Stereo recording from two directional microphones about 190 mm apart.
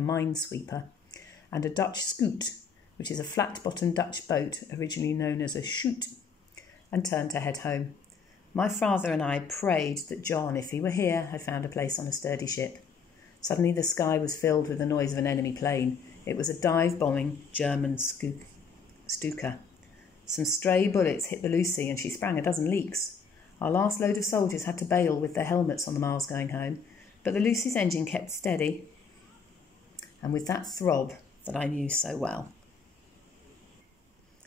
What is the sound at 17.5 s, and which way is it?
Speech, 5° left (ahead or behind).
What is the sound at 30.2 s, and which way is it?
Speech, 20° left (ahead or behind).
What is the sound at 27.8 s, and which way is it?
A woman's voice, centre (ahead or behind).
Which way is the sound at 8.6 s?
Centre (ahead or behind).